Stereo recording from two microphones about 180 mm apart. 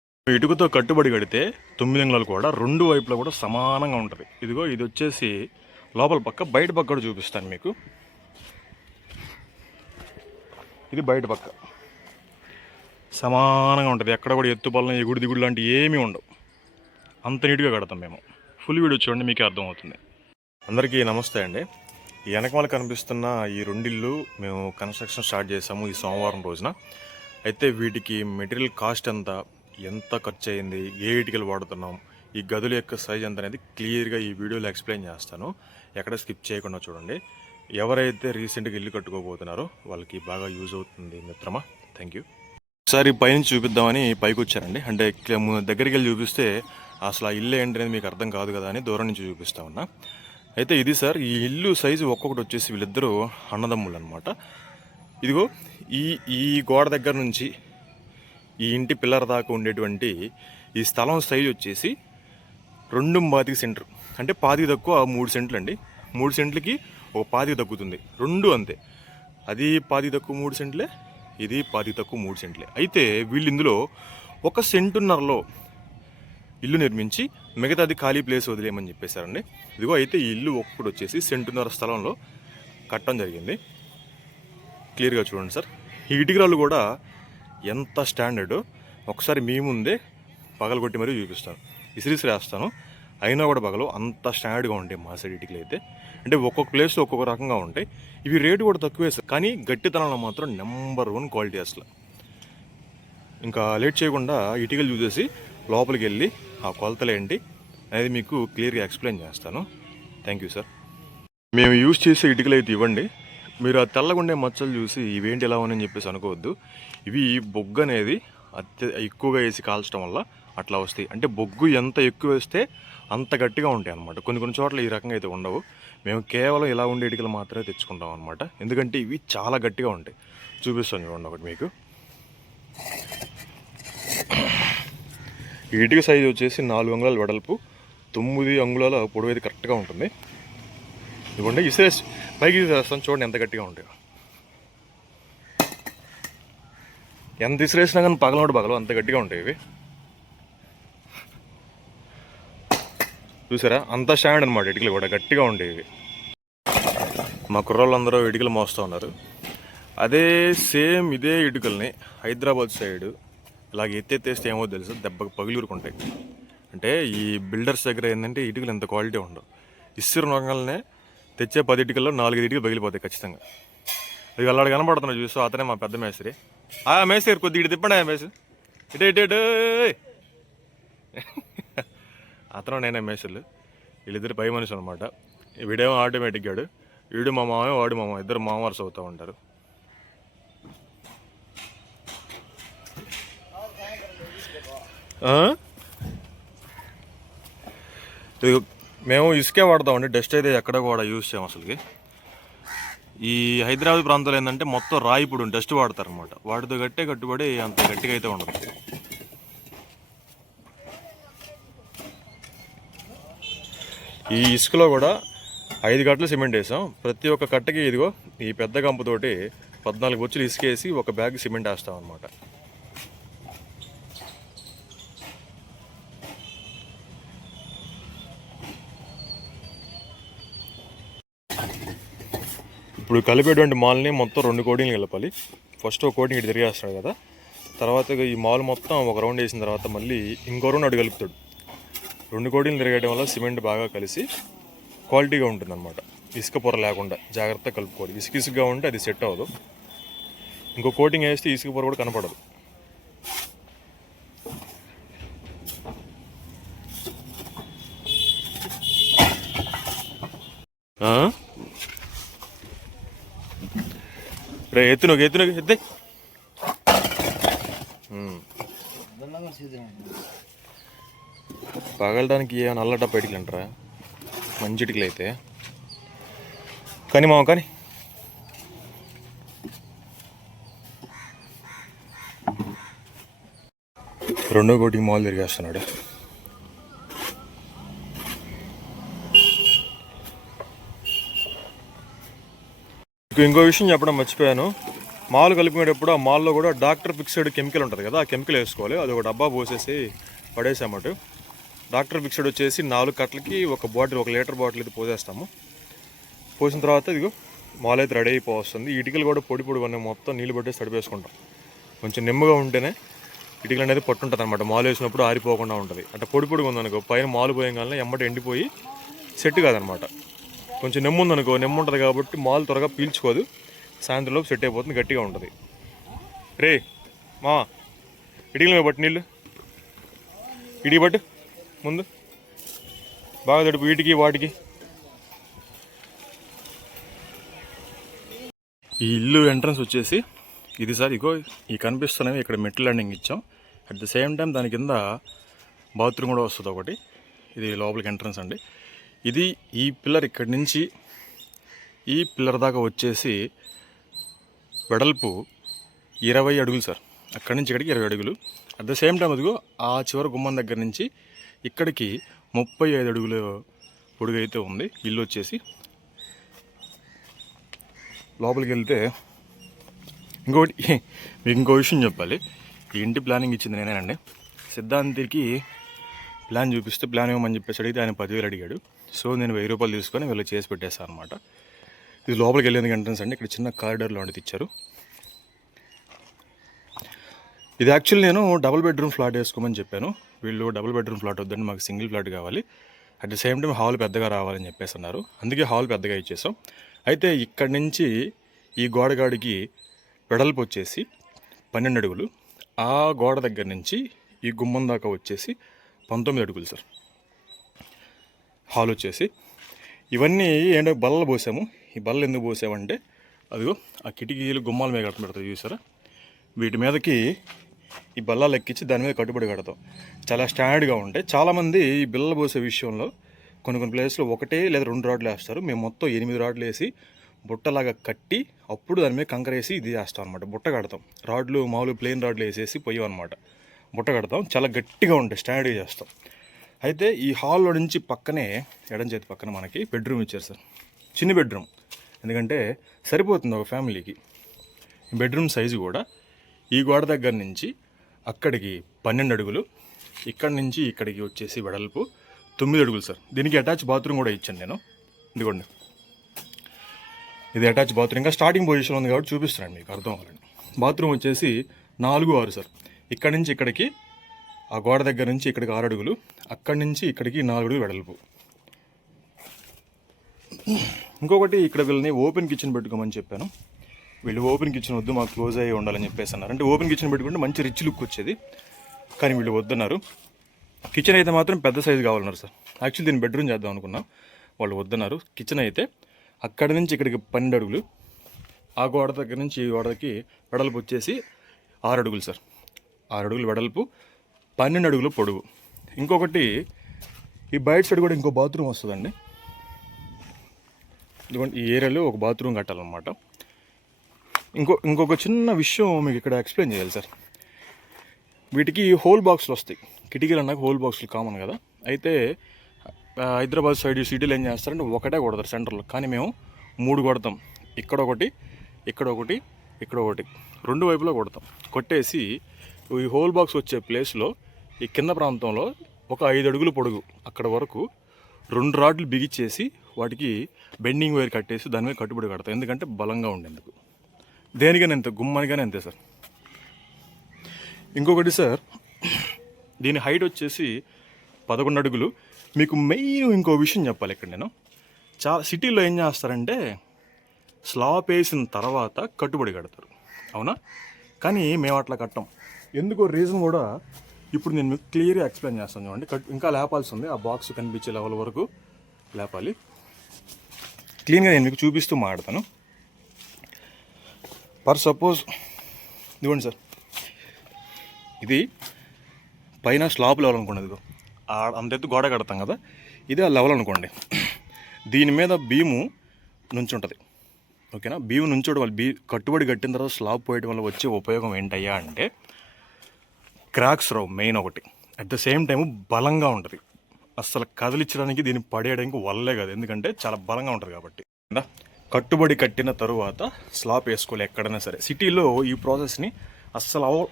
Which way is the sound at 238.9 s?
5° left (ahead or behind).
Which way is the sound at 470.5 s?
25° right (ahead or behind).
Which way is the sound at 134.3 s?
10° left (ahead or behind).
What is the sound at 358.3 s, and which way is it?
Speech, centre (ahead or behind).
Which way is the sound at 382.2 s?
5° left (ahead or behind).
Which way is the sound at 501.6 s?
5° right (ahead or behind).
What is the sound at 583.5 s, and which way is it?
Speech, 10° left (ahead or behind).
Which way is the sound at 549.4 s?
Centre (ahead or behind).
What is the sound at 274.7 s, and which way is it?
Speech, centre (ahead or behind).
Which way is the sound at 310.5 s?
Centre (ahead or behind).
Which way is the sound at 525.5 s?
Centre (ahead or behind).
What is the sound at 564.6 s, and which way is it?
Speech, 15° left (ahead or behind).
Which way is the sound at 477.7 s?
5° left (ahead or behind).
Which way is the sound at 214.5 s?
5° left (ahead or behind).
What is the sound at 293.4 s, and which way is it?
Speech, centre (ahead or behind).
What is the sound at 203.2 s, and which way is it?
Speech, 5° left (ahead or behind).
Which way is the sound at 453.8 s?
5° left (ahead or behind).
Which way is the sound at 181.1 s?
10° left (ahead or behind).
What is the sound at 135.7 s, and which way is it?
Speech, 5° left (ahead or behind).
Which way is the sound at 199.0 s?
10° left (ahead or behind).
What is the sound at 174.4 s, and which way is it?
Speech, 5° left (ahead or behind).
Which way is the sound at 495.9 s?
10° left (ahead or behind).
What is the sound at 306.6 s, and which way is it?
Speech, 5° right (ahead or behind).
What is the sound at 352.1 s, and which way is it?
A man's voice, 5° left (ahead or behind).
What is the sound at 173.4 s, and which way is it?
Music, 65° left (ahead or behind).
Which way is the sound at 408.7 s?
Centre (ahead or behind).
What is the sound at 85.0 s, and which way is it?
Speech, 5° left (ahead or behind).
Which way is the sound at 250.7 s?
Centre (ahead or behind).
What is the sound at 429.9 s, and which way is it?
Speech, centre (ahead or behind).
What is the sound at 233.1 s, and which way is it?
Speech, 5° left (ahead or behind).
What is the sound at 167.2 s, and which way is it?
Speech, 5° left (ahead or behind).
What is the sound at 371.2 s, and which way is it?
Speech, 10° right (ahead or behind).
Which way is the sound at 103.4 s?
5° left (ahead or behind).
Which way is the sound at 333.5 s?
5° right (ahead or behind).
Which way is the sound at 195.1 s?
15° left (ahead or behind).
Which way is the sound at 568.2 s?
Centre (ahead or behind).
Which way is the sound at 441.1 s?
10° left (ahead or behind).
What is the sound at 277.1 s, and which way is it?
Speech, centre (ahead or behind).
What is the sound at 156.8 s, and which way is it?
Glass, 25° left (ahead or behind).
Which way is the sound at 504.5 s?
5° left (ahead or behind).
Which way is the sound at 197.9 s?
10° left (ahead or behind).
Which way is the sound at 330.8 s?
5° right (ahead or behind).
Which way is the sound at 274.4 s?
15° right (ahead or behind).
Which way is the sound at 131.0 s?
10° right (ahead or behind).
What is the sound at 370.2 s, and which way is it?
Speech, 20° left (ahead or behind).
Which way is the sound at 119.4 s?
5° left (ahead or behind).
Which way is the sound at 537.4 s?
25° left (ahead or behind).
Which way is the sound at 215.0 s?
5° left (ahead or behind).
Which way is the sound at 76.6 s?
5° left (ahead or behind).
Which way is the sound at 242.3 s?
5° left (ahead or behind).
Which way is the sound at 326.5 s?
5° right (ahead or behind).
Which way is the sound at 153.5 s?
5° left (ahead or behind).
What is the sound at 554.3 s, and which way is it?
Speech, centre (ahead or behind).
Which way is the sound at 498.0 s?
20° right (ahead or behind).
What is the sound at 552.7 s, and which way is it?
Speech, 25° right (ahead or behind).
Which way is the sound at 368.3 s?
15° left (ahead or behind).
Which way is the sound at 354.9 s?
5° left (ahead or behind).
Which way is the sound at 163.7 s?
5° left (ahead or behind).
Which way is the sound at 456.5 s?
10° left (ahead or behind).